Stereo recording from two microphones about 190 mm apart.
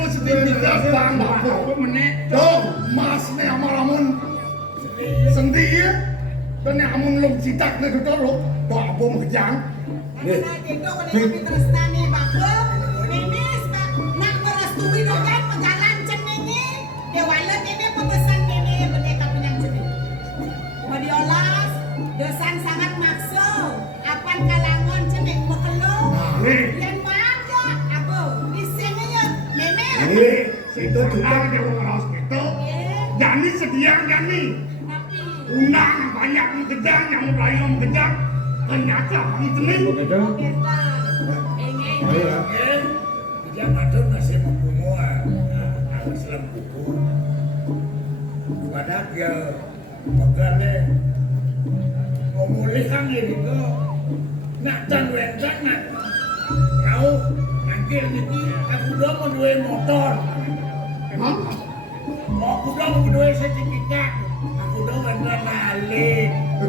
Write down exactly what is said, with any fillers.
Sedikit bang aku menek dong mas ne amal amun sendi ya dan ne amun lom citak ne tuh lo bawa apa mengjang nih itu kalau yang terus tani baku ini nak merestui doang pejalan cenini dewala ini pemesan ini mereka punya ceni mau diolas dosan sangat maksud apan kalangan ceni mekelo yang mana aku di sini ya ini itu tenang dia orang hospital jadi sediang jadi undang banyak mengejar yang mulai mengejar ternyata itu nih ayo dia ngatur masih membunuh aku selam buku pada dia pegannya memulihkan ini kok nak dan wentang nak kau ngangkir ini aku udah mau dua motor emang aku udah mau dua setingkat aku udah beneran nalik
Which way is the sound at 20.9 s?
35° right (ahead or behind).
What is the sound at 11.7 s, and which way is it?
Music, 35° right (ahead or behind).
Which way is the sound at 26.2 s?
35° right (ahead or behind).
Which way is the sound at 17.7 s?
35° right (ahead or behind).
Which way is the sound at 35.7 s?
35° right (ahead or behind).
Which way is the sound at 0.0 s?
35° right (ahead or behind).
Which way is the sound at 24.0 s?
35° right (ahead or behind).